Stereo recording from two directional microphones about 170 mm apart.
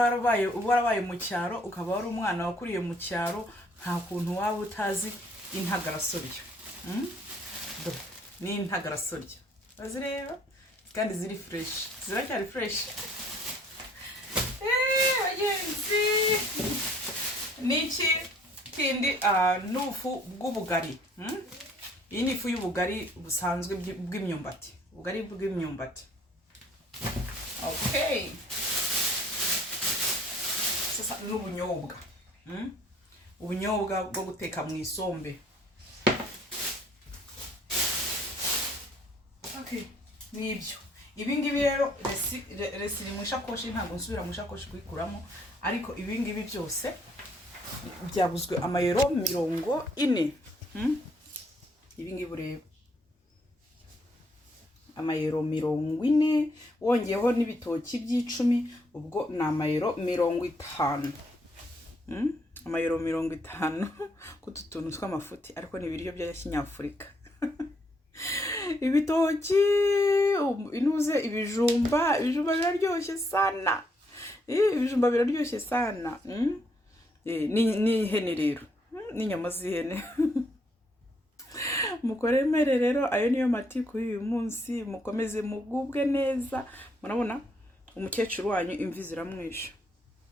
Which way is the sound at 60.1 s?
20° left (ahead or behind).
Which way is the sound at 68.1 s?
20° left (ahead or behind).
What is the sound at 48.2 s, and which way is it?
Speech, 30° left (ahead or behind).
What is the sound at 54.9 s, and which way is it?
Speech, 25° left (ahead or behind).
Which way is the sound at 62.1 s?
15° left (ahead or behind).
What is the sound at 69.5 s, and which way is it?
Speech, 15° left (ahead or behind).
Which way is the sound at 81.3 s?
20° left (ahead or behind).